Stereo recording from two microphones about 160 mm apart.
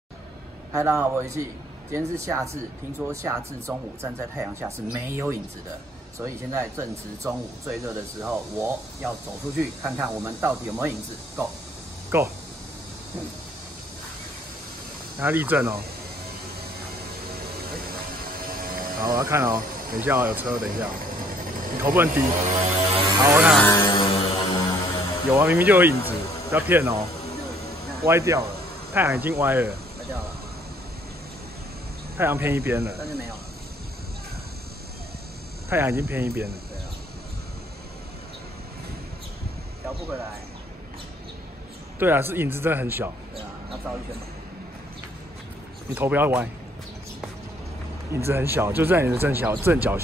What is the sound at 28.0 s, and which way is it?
Speech, 15° right (ahead or behind).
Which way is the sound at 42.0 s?
15° right (ahead or behind).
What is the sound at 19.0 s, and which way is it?
Speech, 20° right (ahead or behind).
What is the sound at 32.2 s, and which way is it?
Speech, 15° right (ahead or behind).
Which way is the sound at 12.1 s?
15° right (ahead or behind).